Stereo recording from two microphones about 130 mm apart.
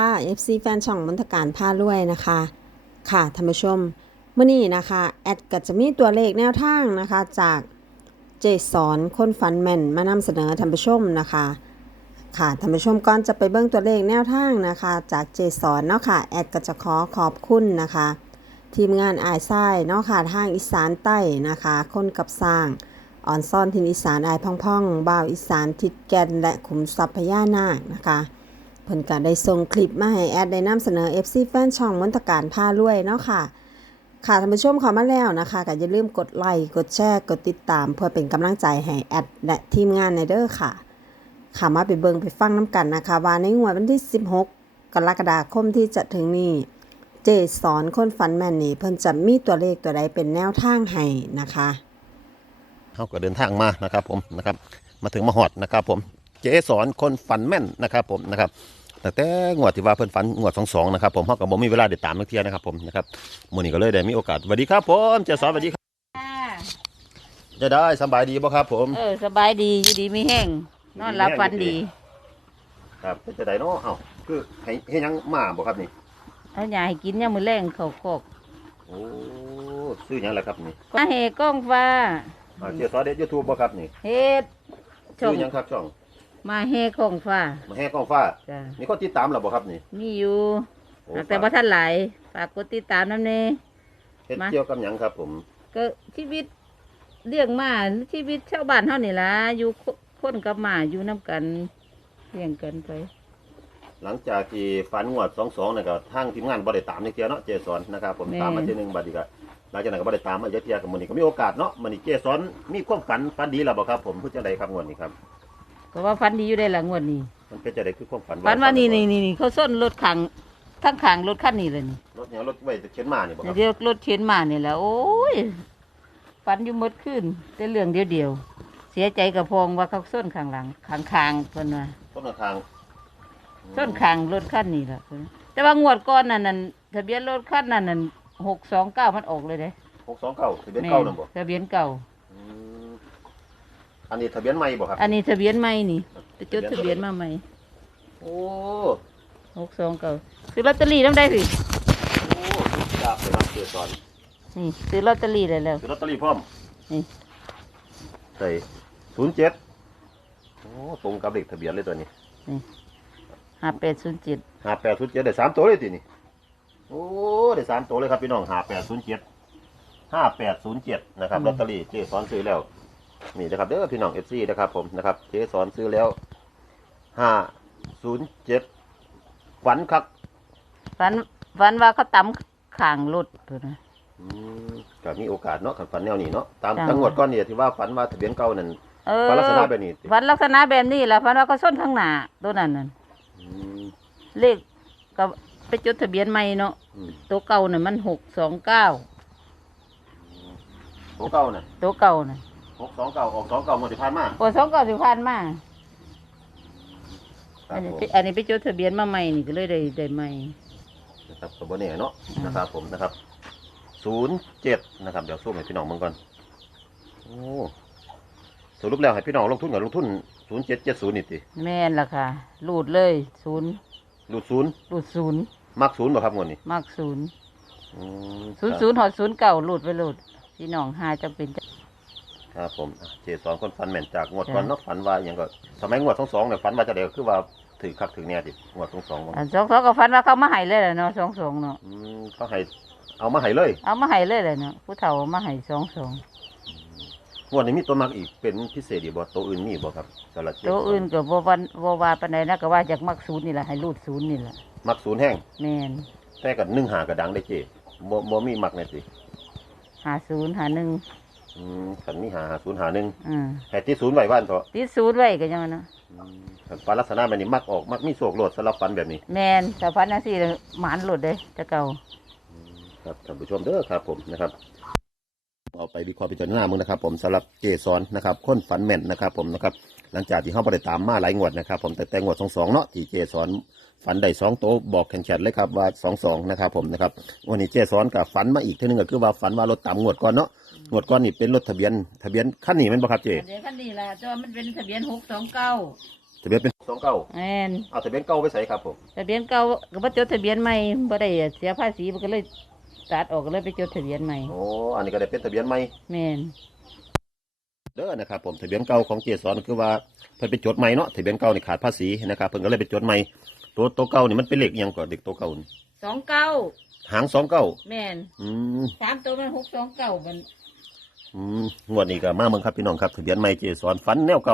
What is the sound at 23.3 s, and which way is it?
A woman's voice, 25° right (ahead or behind).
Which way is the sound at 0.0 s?
35° right (ahead or behind).